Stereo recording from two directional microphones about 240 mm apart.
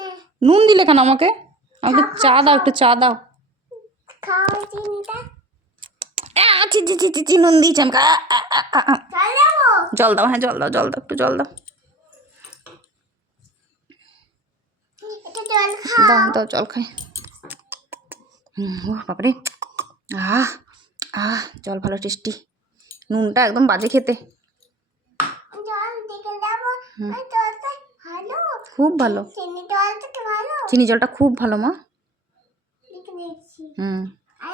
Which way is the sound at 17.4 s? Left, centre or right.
Centre.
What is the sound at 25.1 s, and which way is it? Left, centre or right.
Hands, centre.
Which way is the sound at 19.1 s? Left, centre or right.
Centre.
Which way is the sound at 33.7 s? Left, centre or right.
Centre.